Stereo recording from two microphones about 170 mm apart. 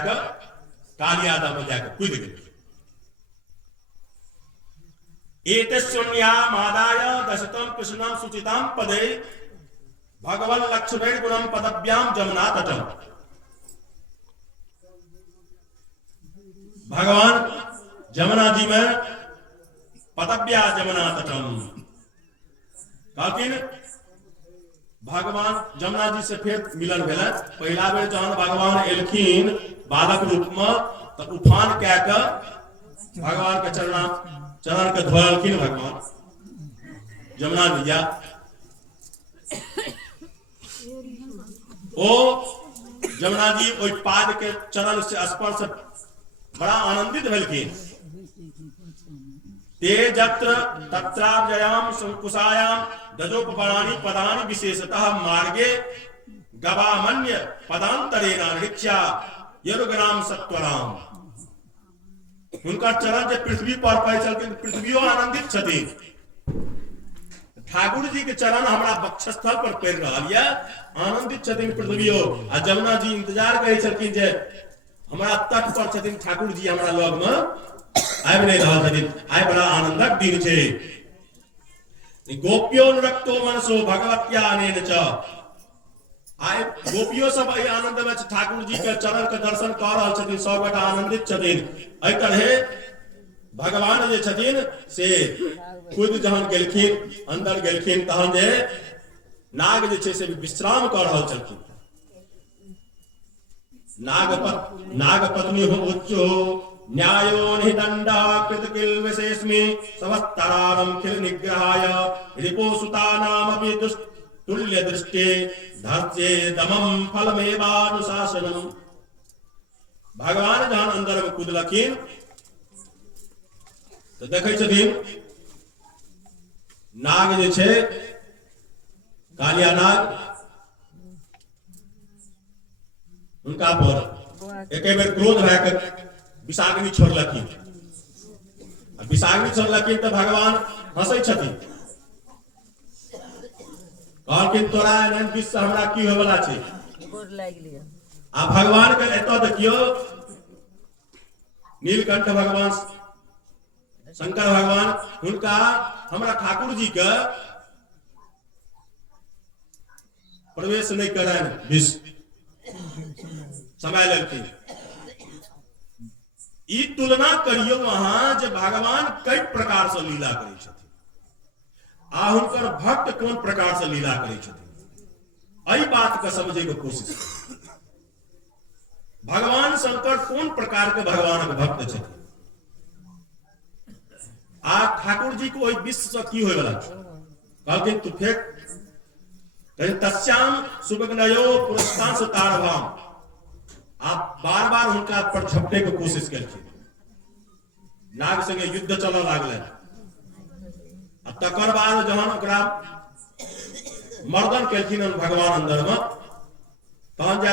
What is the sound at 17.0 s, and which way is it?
A man's voice, 10° left (ahead or behind).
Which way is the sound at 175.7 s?
15° right (ahead or behind).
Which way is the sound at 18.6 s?
50° right (ahead or behind).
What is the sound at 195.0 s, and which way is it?
A man's voice, 15° right (ahead or behind).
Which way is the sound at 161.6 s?
20° right (ahead or behind).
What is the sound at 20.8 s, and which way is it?
A man's voice, 10° left (ahead or behind).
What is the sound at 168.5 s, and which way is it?
A man's voice, 20° right (ahead or behind).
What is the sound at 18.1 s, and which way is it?
A man's voice, 50° right (ahead or behind).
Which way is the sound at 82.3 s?
10° right (ahead or behind).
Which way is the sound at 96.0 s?
25° right (ahead or behind).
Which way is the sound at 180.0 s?
15° right (ahead or behind).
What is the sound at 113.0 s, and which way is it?
Mantra, 15° right (ahead or behind).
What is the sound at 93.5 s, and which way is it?
A man's voice, 25° right (ahead or behind).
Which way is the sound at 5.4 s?
45° right (ahead or behind).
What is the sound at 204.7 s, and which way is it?
A man's voice, 10° right (ahead or behind).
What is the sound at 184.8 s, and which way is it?
A man's voice, 15° right (ahead or behind).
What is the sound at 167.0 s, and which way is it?
A man's voice, 20° right (ahead or behind).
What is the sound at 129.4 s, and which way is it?
A man's voice, 20° right (ahead or behind).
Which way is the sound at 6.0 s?
10° left (ahead or behind).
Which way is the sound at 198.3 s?
10° right (ahead or behind).